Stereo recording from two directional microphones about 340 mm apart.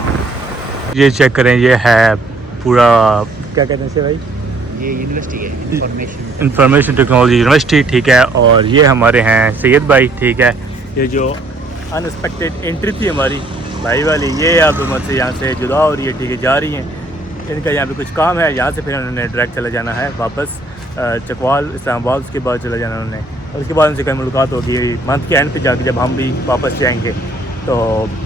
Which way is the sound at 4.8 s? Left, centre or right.
Right.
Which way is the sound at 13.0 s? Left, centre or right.
Centre.